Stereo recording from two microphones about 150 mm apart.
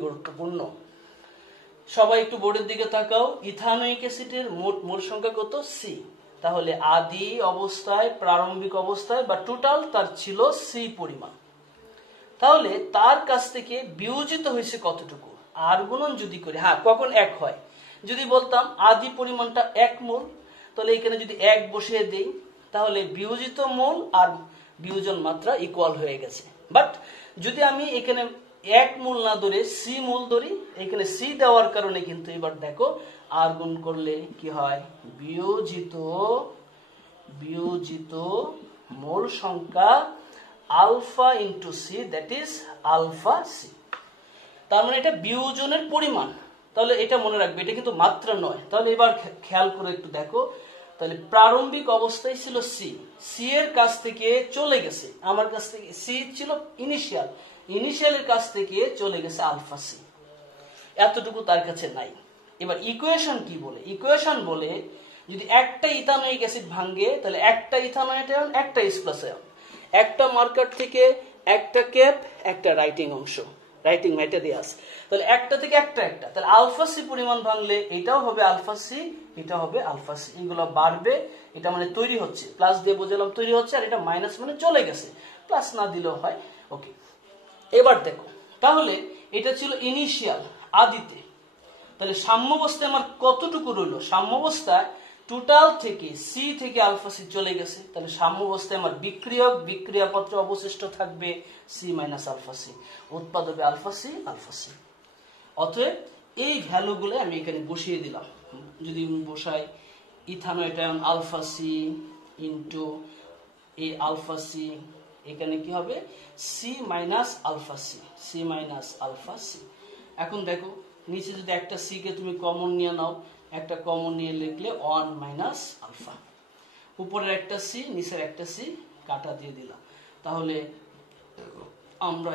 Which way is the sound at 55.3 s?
40° right (ahead or behind).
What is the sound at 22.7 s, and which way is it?
A man's voice, 35° right (ahead or behind).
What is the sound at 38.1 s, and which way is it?
Speech, 25° right (ahead or behind).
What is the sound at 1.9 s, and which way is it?
Speech, 40° right (ahead or behind).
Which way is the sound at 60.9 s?
35° right (ahead or behind).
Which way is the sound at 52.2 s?
35° right (ahead or behind).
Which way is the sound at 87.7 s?
45° right (ahead or behind).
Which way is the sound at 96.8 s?
35° right (ahead or behind).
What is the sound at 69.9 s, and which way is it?
A man's voice, 40° right (ahead or behind).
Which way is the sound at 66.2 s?
35° right (ahead or behind).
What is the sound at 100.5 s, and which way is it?
A man's voice, 35° right (ahead or behind).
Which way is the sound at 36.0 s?
25° right (ahead or behind).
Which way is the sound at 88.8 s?
30° right (ahead or behind).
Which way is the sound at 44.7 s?
40° right (ahead or behind).